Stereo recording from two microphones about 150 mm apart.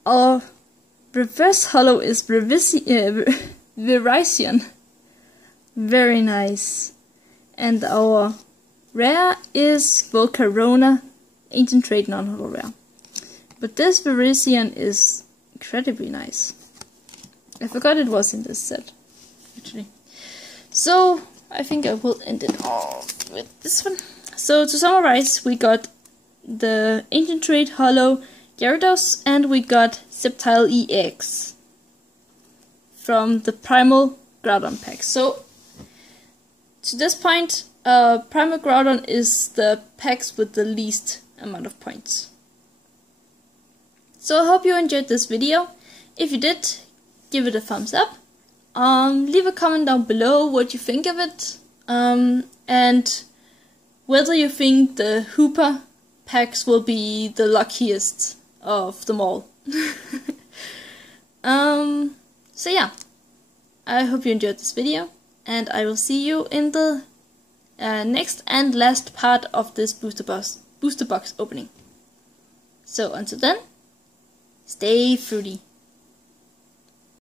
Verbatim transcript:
or reverse hollow is Virizion. Uh, Virizion. Very nice. And our rare is Volcarona, Ancient Trait, non-hollow rare. But this Virizion is incredibly nice. I forgot it was in this set, actually. So, I think I will end it off with this one. So, to summarize, we got the Ancient Trait Hollow Gyarados, and we got Sceptile E X from the Primal Groudon pack. So, to this point, uh, Primal Groudon is the packs with the least amount of points. So I hope you enjoyed this video. If you did, give it a thumbs up. Um, leave a comment down below what you think of it. Um, and whether you think the Hoopa packs will be the luckiest of them all. um, so yeah, I hope you enjoyed this video. And I will see you in the uh, next and last part of this booster box, booster box opening. So until then, stay fruity.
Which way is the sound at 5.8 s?
20° left (ahead or behind).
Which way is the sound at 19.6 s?
Centre (ahead or behind).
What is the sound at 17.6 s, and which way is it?
A woman's voice, 15° left (ahead or behind).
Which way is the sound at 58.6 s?
5° left (ahead or behind).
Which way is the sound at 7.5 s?
20° left (ahead or behind).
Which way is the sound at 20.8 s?
5° left (ahead or behind).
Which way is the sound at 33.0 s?
5° left (ahead or behind).